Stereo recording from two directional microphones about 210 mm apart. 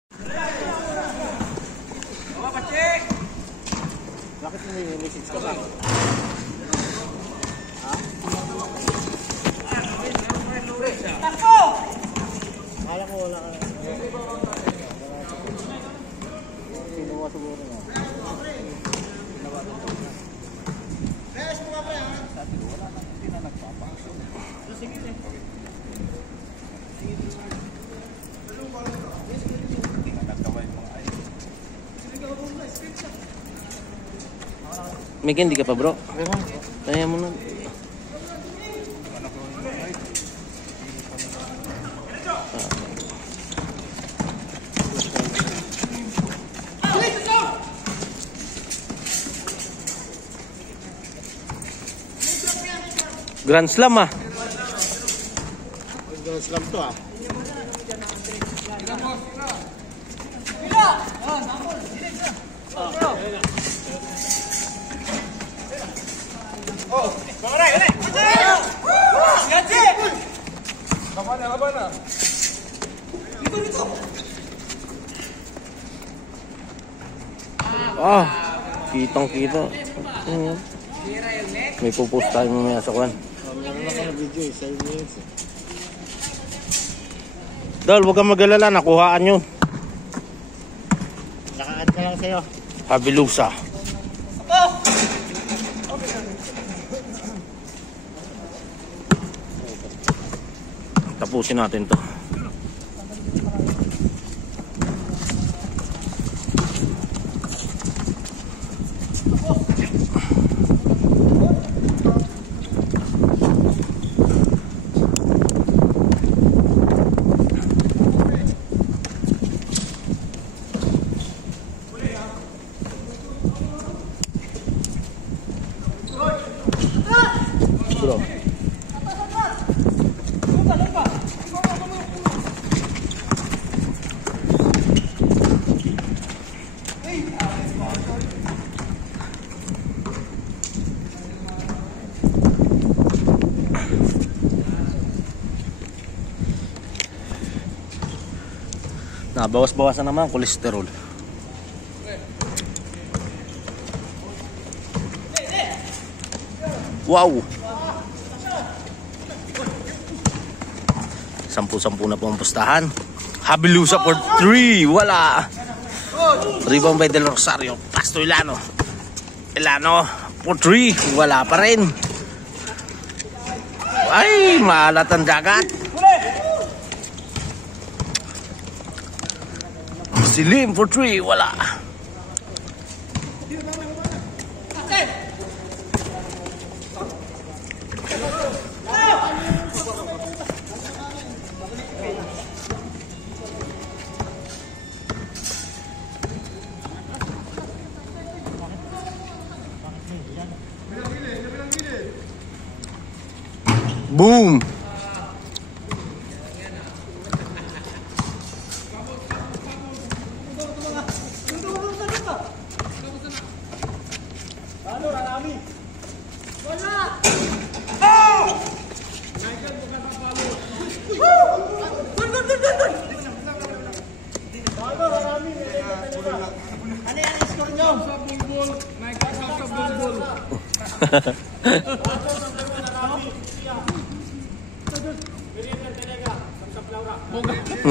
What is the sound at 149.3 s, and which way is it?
A man's voice, 5° right (ahead or behind).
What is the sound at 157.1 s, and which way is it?
Speech, centre (ahead or behind).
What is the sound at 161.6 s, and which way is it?
A man's voice, 5° right (ahead or behind).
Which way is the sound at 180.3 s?
5° left (ahead or behind).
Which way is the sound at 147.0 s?
30° right (ahead or behind).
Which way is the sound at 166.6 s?
5° right (ahead or behind).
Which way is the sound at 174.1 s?
5° right (ahead or behind).